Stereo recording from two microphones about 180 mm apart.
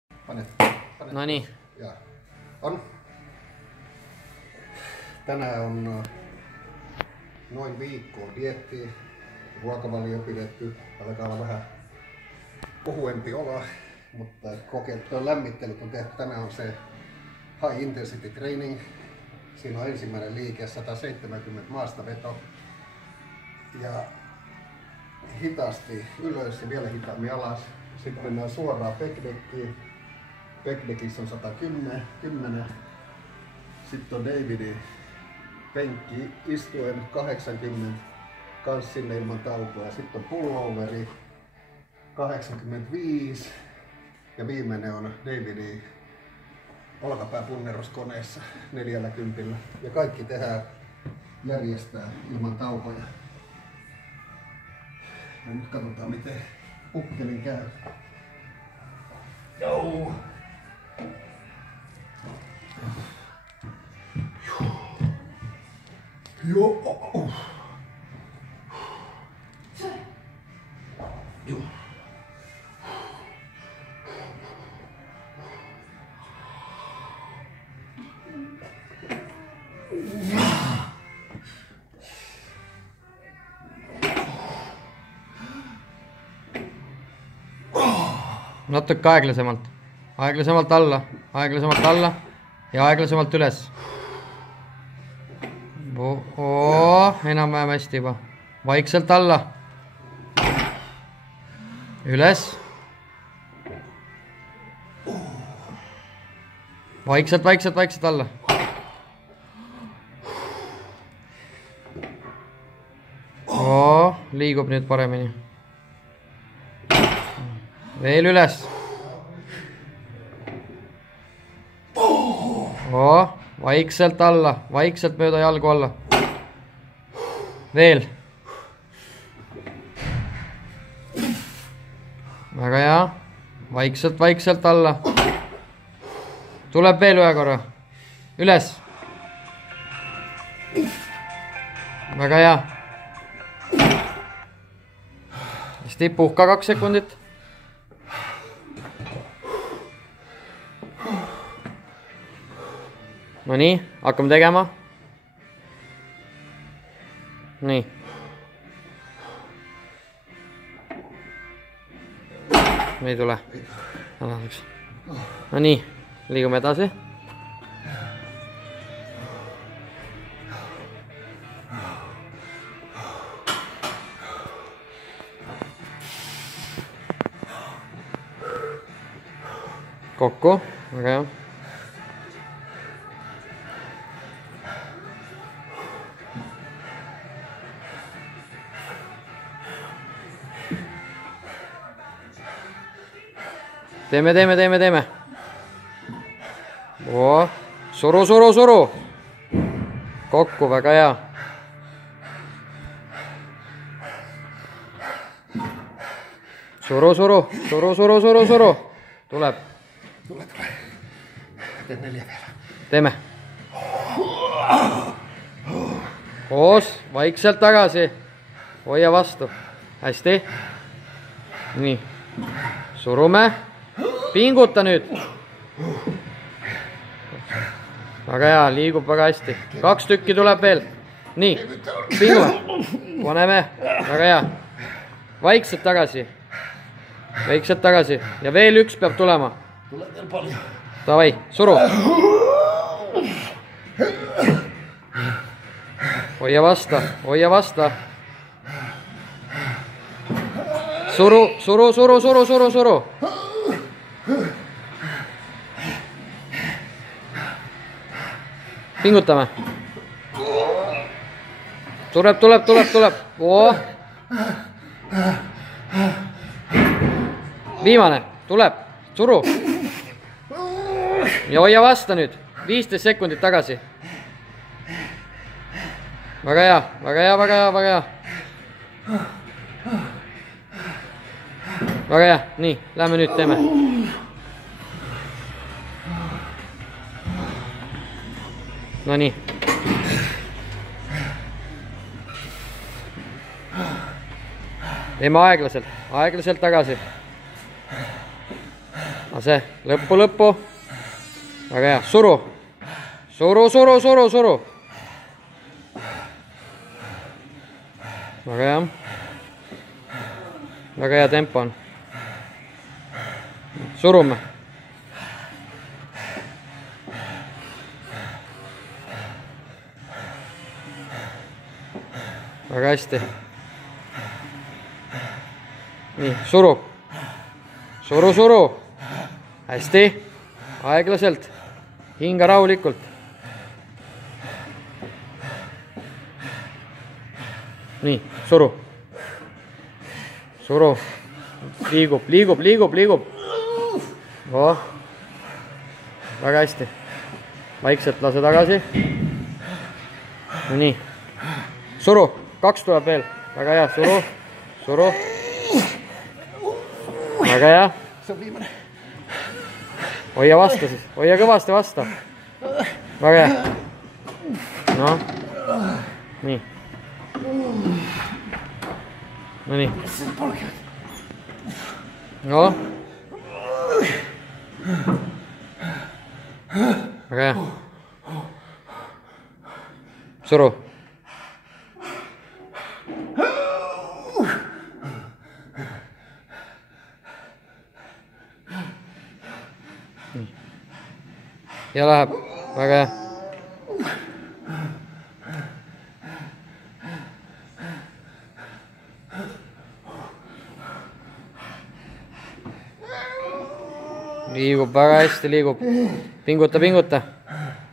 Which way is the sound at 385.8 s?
Centre (ahead or behind).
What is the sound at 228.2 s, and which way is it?
Speech, 10° left (ahead or behind).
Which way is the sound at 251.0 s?
5° left (ahead or behind).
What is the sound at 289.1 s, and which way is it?
Speech, 5° left (ahead or behind).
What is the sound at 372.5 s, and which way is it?
A man's voice, 5° left (ahead or behind).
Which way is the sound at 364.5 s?
10° right (ahead or behind).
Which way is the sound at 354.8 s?
15° left (ahead or behind).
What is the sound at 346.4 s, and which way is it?
Speech, 15° left (ahead or behind).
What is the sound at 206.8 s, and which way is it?
Speech, 10° left (ahead or behind).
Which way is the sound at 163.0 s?
Centre (ahead or behind).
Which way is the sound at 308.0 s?
5° left (ahead or behind).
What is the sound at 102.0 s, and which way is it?
A man's voice, 5° right (ahead or behind).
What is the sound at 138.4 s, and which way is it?
Music, centre (ahead or behind).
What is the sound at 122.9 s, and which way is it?
Speech, centre (ahead or behind).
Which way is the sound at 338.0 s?
15° left (ahead or behind).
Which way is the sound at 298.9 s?
5° left (ahead or behind).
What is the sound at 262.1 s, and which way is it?
A man's voice, 5° left (ahead or behind).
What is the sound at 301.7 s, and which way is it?
Speech, 5° left (ahead or behind).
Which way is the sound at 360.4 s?
10° left (ahead or behind).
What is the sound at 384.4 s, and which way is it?
Gasp, centre (ahead or behind).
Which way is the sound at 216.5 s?
10° left (ahead or behind).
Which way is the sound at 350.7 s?
15° left (ahead or behind).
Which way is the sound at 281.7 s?
5° left (ahead or behind).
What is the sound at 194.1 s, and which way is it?
Speech, centre (ahead or behind).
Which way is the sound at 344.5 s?
15° left (ahead or behind).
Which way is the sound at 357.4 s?
10° left (ahead or behind).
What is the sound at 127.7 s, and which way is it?
Speech, centre (ahead or behind).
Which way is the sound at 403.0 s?
Centre (ahead or behind).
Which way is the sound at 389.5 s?
Centre (ahead or behind).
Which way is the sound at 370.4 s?
10° right (ahead or behind).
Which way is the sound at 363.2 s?
15° left (ahead or behind).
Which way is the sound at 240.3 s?
Centre (ahead or behind).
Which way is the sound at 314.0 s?
5° left (ahead or behind).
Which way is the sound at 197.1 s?
Centre (ahead or behind).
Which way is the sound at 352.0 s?
20° left (ahead or behind).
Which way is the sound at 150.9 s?
5° right (ahead or behind).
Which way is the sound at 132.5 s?
Centre (ahead or behind).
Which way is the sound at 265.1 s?
5° left (ahead or behind).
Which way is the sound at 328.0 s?
5° left (ahead or behind).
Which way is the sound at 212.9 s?
10° left (ahead or behind).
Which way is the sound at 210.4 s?
Centre (ahead or behind).